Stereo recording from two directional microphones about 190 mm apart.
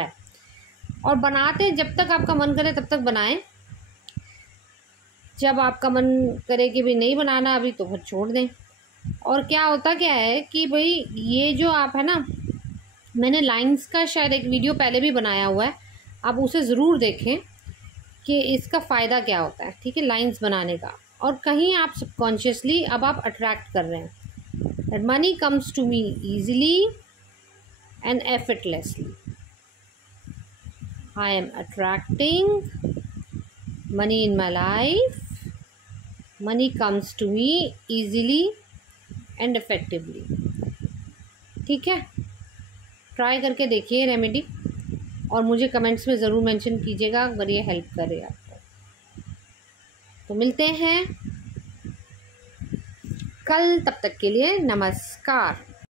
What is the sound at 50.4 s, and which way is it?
A woman's voice, 25° right (ahead or behind).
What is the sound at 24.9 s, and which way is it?
A woman's voice, 25° right (ahead or behind).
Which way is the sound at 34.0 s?
20° right (ahead or behind).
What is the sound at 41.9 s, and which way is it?
A woman's voice, 25° right (ahead or behind).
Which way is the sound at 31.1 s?
25° right (ahead or behind).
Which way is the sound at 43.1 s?
25° right (ahead or behind).